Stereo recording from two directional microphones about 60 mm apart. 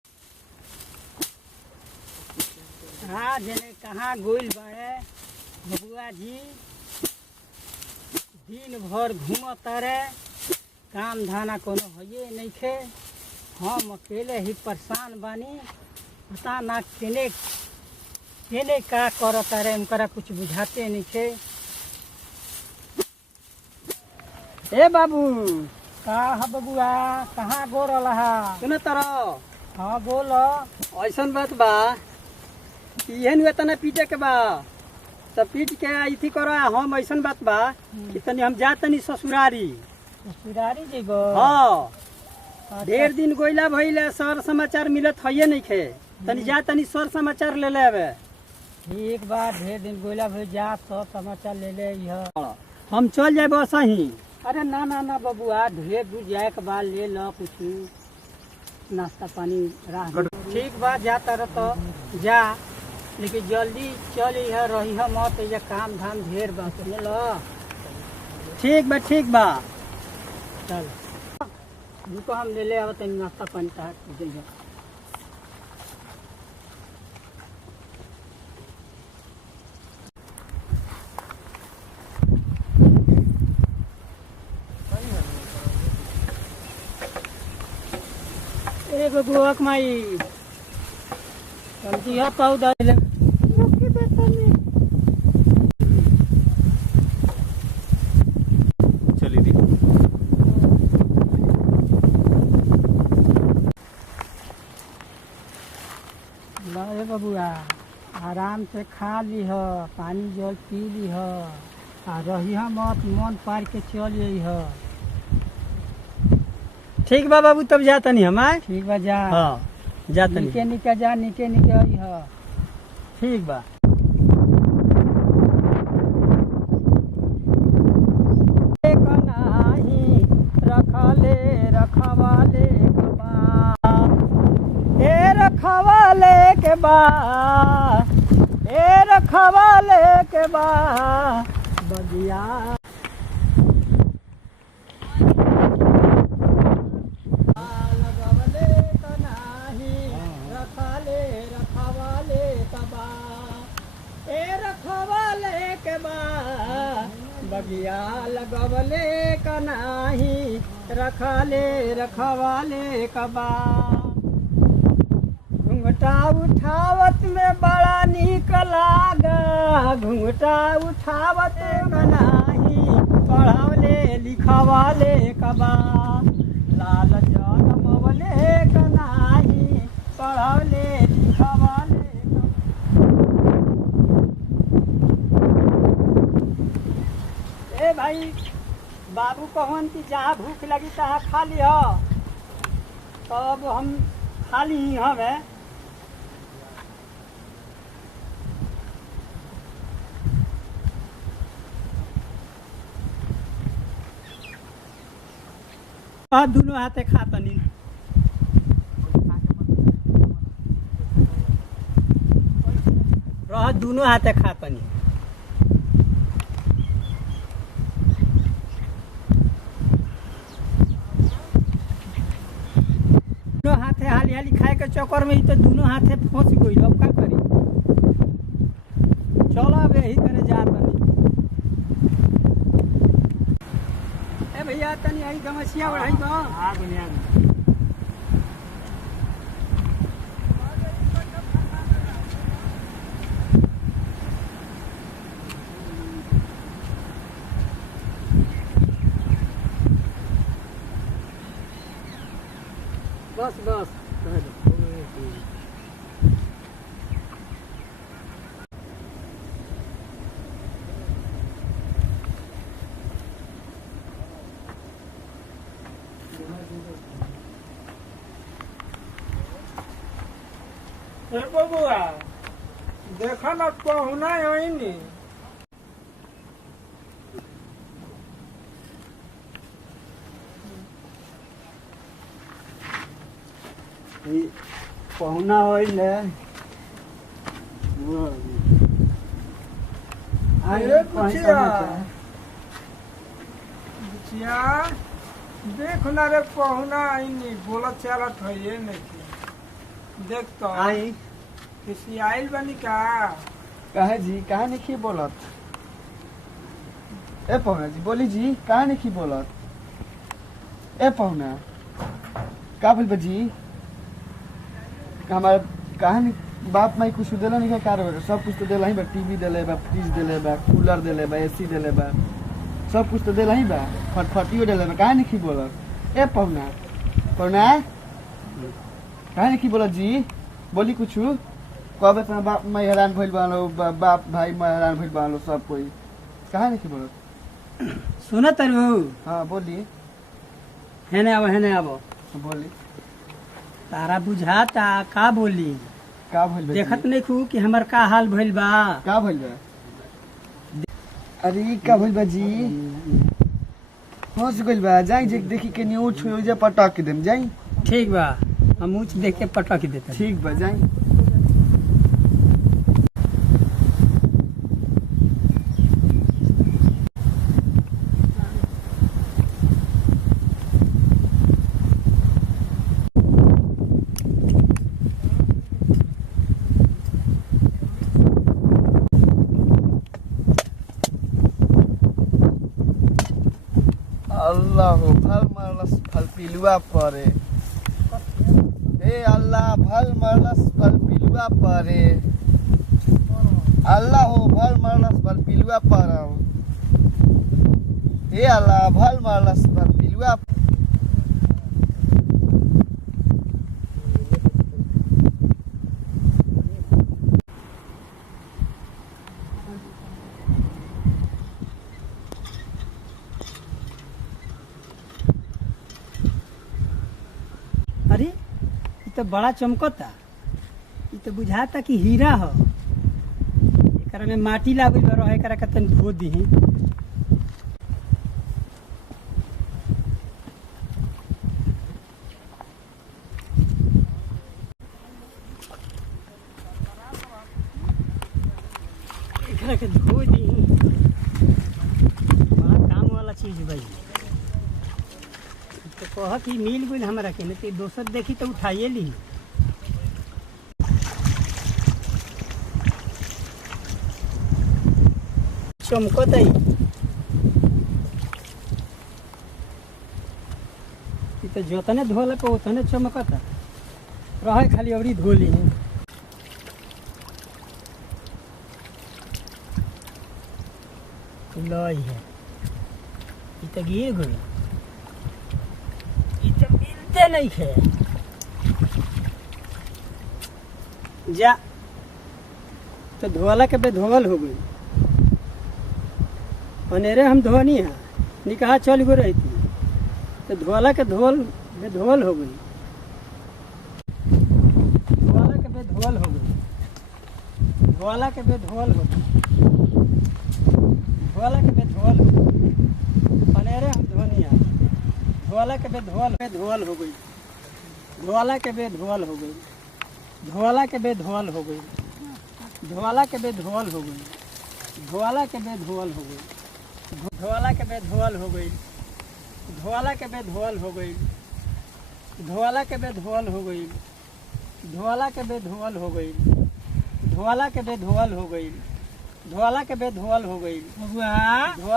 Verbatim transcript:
हाँ जने कहाँ गोइल बाड़े बबुआ जी, दिन भर घूम तारे, काम धाना कोनो होइए नइखे। हम अकेले ही परेशान बानी, पता ना केने केने का कर तारे, उनकरा कुछ बुझाते नइखे। ए बाबू का हा बबुआ, कहाँ गो रहा सुन तारा? हाँ बोल। ऐसन बात बा इहन तना पीटे के बा, तब पीट के इथी करो। हम ऐसन बात बा कि तनी हम जा तनी ससुरारी। ससुरारी जेबो? हाँ ढेर दिन गोइला भइले, सर समाचार मिलत है नहीं खे, तनी जा तनी सर समाचार ले ले। अब ठीक बा, ढेर दिन गोइला भइल, जा सर समाचार ले ले। हम चल जाए सही। अरे ना ना ना बबुआ, ढेर दूर जाए के बाद ले लो कुछ नाश्ता पानी राह। ठीक बा, जा तर तो जा, लेकिन जल्दी चल है रही है मत, ये काम धाम ढेर बा। लो ठीक बा ठीक बा, चल रुको हम ले ले आव तनी नाश्ता पानी का। ए बबुआ माई समझिया पाऊ दाल चली दी। ला बबुआ आराम से खा ली ह, पानी जल पी ली ह, आ रही मत, मन पार के चल ह। ठीक बा बाबू, तब जाता नहीं हमारे। ठीक बा जा। हाँ जाता निके निके जा, निके निके आई है। ठीक बा। कनाही रखले रखवाले के बा, ए रखवाले के बा, ए रखवाले के बा बगिया। बगिया लगवले कनाही रखले रखवाले कबा। घुंघटा उठावत में बड़ा नीक लागा, घुंघटा उठावत कनाही पढ़ावले लिखवाले कबा। लाल जनमवले कनाही पढ़ावले लिखवाले। ए भाई बाबू कहन कि जहाँ भूख लगी तहाँ खा ली हो, तब हम खा ली हमें। दोनों हाथे खातनी। रह दोनों हाथे खातनी। हाथे हाली हाली खाए के चक्कर में ही तो दोनों हाथे फंस गई। अब क्या करी? चलो अब यही तरह जाता नहीं। ए भैया तनी आई गमछिया बढ़ाई दो। हाँ दुनिया बस बस बबुआ देखा ना पहुना। પહોના હોય ને देख ना रे पहुना आई बोला चला थइए नहीं देख तो आई किसी आइल बनी का कहे जी कहा नहीं बोलत ए पहुना जी बोली जी कहा नहीं बोलत ए पहुना का बोल बजी हमारे कहानी बाप माई कुछ देला नहीं कार सब कुछ तो देला ही बा टीवी देले बा फ्रिज देले बा कूलर देले बा एसी देले बा सब कुछ तो देला ही बा फटफटियो देले बा काहे नहीं बोलत ए पहुना पहुना काहे नहीं बोलत जी बोली कुछ कब इतना बाप माई हैरान भइल बालो बाप भाई माई हैरान भइल बालो सब कोई काहे नहीं बोलत सुन तरु हां बोली हेने आबो हेने आबो बोली तारा बुझाता का बोली का भइल देखत नहीं खू कि हमर का हाल भइल बा का भइल बा अरे का भइल बा जी होश गइल बा जाई जे देखी के न्यू छुयो जे पटक के देम जाई ठीक बा हम मुछ देख के पटक के देते ठीक बा जाई अल्लाह भल मरलस फल पिलुआ परे ए अल्लाह भल मरलस फल पिलुआ परे अल्लाह हो भल मरलस फल पिलुआ परल ए अल्लाह भल मरलस फल पिलुआ अरे ये तो बड़ा चमकता ये तो बुझाता कि हीरा हो एकरा में माटी लागल रह एकरा के तन धो दी एकरा के धो दी बड़ा काम वाला चीज भाई तो कह कि मिल गई हमारा के नहीं दोसर देखी तो उठाइए ली चमकत है तो जोतने धोले पे उतने चमकत रहे खाली अवरी धोली लई है तो गिर गई नहीं है जा तो धोला के पे धोवल हो गई अनेरे हम धोनी है निकाह चल गई रही थी तो धोला के धोल बे धोवल हो गई धोला के बे धोवल हो गई धोला के बे धोवल हो गई धोला के बे धोवल हो गई अनेरे हम धोनी है धोला के बे धोल बे धोल हो गई धोला के बे धोल हो गई धोला के बे धोल हो गई धोला के बे धोल हो गई धोला के बे धोल हो गई धोला के बे धोल हो गई धोला के बे धोल हो गई धोला के बे धोल हो गई धोला के बे धोल हो गई धोला के बे धोल हो गई धोला के बे धोल हो गई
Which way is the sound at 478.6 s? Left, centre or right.
Centre.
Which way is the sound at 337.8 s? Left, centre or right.
Centre.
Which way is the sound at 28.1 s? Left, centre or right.
Right.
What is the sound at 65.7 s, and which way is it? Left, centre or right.
Speech, centre.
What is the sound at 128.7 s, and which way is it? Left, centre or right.
Music, centre.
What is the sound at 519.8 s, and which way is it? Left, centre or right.
Speech, centre.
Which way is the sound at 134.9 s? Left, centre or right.
Centre.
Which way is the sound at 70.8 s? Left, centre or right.
Right.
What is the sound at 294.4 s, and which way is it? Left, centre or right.
Speech, centre.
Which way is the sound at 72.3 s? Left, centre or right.
Right.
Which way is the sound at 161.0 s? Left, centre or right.
Centre.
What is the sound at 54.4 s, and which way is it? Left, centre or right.
Speech, right.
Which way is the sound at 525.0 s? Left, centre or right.
Centre.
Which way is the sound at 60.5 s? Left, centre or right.
Centre.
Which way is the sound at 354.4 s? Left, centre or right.
Centre.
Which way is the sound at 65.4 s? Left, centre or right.
Right.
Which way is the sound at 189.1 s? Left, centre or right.
Centre.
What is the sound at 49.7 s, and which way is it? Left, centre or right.
Speech, centre.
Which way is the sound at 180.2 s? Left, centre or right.
Centre.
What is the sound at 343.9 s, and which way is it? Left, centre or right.
Speech, centre.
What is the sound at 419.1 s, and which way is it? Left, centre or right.
Speech, centre.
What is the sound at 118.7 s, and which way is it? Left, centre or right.
Speech, centre.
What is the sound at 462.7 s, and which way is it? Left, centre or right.
Speech, centre.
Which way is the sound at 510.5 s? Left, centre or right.
Centre.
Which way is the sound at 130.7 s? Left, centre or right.
Centre.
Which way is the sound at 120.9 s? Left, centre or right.
Centre.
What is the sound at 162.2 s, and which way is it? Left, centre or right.
Speech, centre.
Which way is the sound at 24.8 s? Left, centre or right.
Centre.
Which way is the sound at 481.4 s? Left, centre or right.
Centre.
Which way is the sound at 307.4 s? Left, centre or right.
Centre.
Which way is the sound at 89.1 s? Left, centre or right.
Right.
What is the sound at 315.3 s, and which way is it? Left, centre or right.
A man's voice, centre.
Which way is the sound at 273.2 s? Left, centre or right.
Right.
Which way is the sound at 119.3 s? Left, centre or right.
Left.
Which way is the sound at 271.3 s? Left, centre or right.
Right.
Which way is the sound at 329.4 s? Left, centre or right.
Centre.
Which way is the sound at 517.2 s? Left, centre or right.
Centre.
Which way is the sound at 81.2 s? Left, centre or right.
Centre.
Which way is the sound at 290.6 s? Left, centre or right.
Centre.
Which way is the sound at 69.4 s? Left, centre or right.
Centre.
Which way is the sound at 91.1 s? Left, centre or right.
Right.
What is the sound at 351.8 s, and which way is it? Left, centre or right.
Speech, centre.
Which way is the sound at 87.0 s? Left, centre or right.
Right.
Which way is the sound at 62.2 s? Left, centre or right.
Centre.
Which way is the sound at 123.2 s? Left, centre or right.
Left.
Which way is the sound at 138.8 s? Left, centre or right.
Centre.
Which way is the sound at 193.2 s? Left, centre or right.
Centre.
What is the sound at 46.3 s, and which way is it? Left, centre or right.
Speech, centre.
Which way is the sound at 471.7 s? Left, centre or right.
Centre.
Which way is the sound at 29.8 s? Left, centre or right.
Centre.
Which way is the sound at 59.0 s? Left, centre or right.
Right.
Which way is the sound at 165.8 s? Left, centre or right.
Centre.